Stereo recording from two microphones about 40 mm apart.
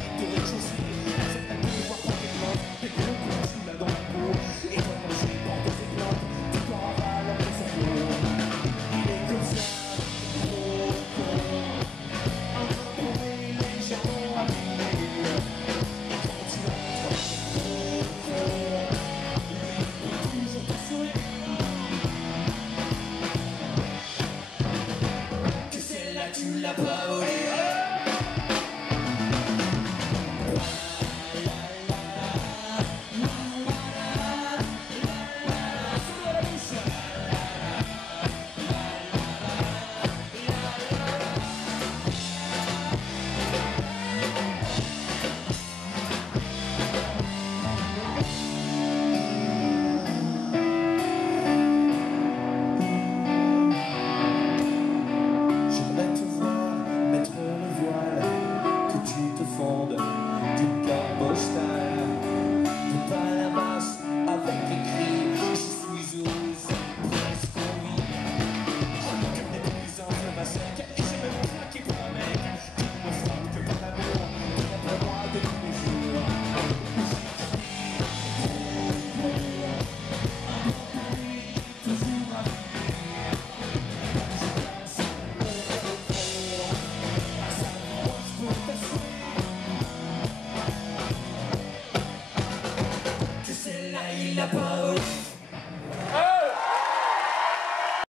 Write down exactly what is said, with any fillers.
Tu l'as pas volé. D'une carte postale de Palamas avec écrit je suis heureuse, presque oui. Je me connais plus un peu ma sec et j'ai même craqué pour un mec qui ne me frappe que par l'amour qui n'a pas moi de tous les jours. Toujours à venir. Je pense au repos, à sa grosse prestation. Celle-là, il l'a pas volé.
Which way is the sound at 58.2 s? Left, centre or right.
Centre.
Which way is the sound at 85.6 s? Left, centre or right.
Centre.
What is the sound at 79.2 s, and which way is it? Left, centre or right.
Music, centre.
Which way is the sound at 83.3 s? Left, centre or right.
Centre.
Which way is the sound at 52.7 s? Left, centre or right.
Left.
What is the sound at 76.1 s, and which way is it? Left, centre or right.
Music, centre.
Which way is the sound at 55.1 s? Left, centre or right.
Centre.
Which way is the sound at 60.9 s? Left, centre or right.
Centre.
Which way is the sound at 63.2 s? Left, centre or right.
Left.